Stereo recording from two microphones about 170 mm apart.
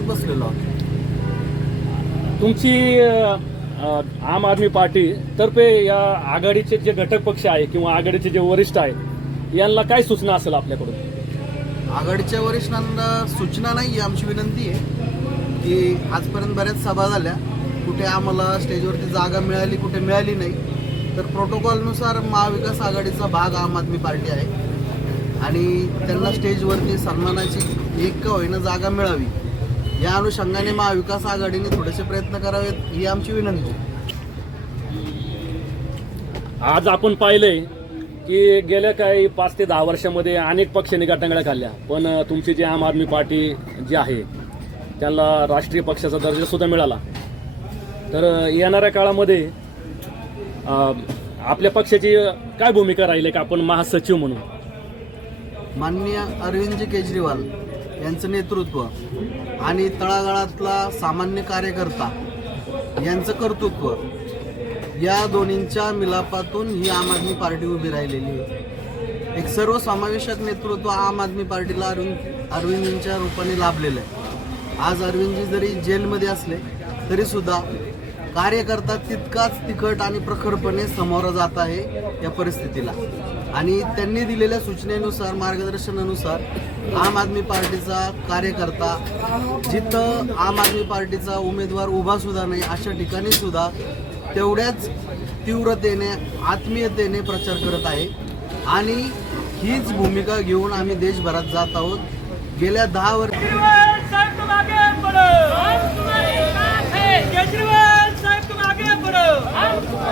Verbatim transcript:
बसलेलो तुमची आम आदमी पार्टी तर्फे या आघाडीचे जे घटक पक्ष आहे किंवा आघाडीचे जे वरिष्ठ आहेत यांना काय सूचना असेल आपल्याकडून? आघाडीच्या वरिष्ठांना सूचना नाही, आमची विनंती आहे की आजपर्यंत बऱ्याच सभा झाल्या, कुठे आम्हाला स्टेजवरती जागा मिळाली कुठे मिळाली नाही, तर प्रोटोकॉलनुसार महाविकास आघाडीचा भाग आम आदमी पार्टी आहे आणि त्यांना स्टेजवरती सन्मानाची एक का होईना जागा मिळावी या अनुषंगाने महाविकास आघाडीने थोडेसे प्रयत्न करावेत ही आमची विनंती. आज आपण पाहिलंय की गेल्या काही पाच ते दहा वर्षामध्ये अनेक पक्षांनी गटांगळ्या खाल्ल्या, पण तुमची जी आम आदमी पार्टी जी आहे त्याला राष्ट्रीय पक्षाचा दर्जा सुद्धा मिळाला. तर येणाऱ्या काळामध्ये आपल्या पक्षाची काय भूमिका राहील का आपण महासचिव म्हणून? माननीय अरविंदजी केजरीवाल यांचं नेतृत्व आणि तळागाळातला सामान्य कार्यकर्ता यांचं कर्तृत्व या दोन्हींच्या मिलापातून ही आम आदमी पार्टी उभी राहिलेली आहे. एक सर्वसमावेशक नेतृत्व आम आदमी पार्टीला अरविंद अरविंदजींच्या रूपाने लाभलेलं आहे. आज अरविंदजी जरी जेलमध्ये असले तरीसुद्धा कार्यकर्ता तितकाच तिखट आणि प्रखरपणे समोर जात आहे या परिस्थितीला आणि त्यांनी दिलेल्या सूचनेनुसार मार्गदर्शनानुसार आम आदमी पार्टीचा कार्यकर्ता जिथं आम आदमी पार्टीचा उमेदवार उभा सुद्धा नाही अशा ठिकाणी सुद्धा तेवढ्याच तीव्रतेने आत्मीयतेने प्रचार करत आहे आणि हीच भूमिका घेऊन आम्ही देशभरात जात आहोत. गेल्या दहा वर्ष केजरीवाल साहब तुम आगे बढ़ो.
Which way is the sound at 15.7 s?
Centre (ahead or behind).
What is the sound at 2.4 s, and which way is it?
Speech, 25° right (ahead or behind).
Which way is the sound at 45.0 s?
25° right (ahead or behind).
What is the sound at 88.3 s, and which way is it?
A man's voice, 5° left (ahead or behind).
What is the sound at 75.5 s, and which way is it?
A man's voice, centre (ahead or behind).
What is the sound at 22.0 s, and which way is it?
Speech, centre (ahead or behind).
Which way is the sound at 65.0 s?
5° left (ahead or behind).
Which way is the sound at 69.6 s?
5° left (ahead or behind).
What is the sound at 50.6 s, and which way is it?
A man's voice, 20° right (ahead or behind).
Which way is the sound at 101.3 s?
5° left (ahead or behind).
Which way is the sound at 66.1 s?
5° left (ahead or behind).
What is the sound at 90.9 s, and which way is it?
A man's voice, centre (ahead or behind).